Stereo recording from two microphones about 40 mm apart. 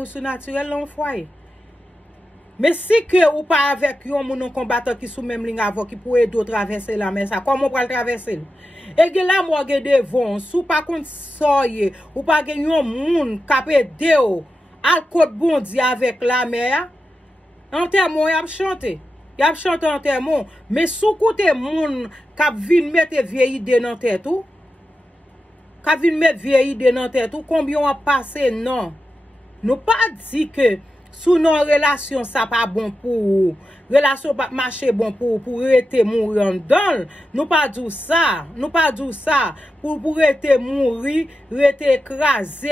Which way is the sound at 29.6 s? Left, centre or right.
Right.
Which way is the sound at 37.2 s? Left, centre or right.
Right.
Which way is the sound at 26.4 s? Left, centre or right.
Right.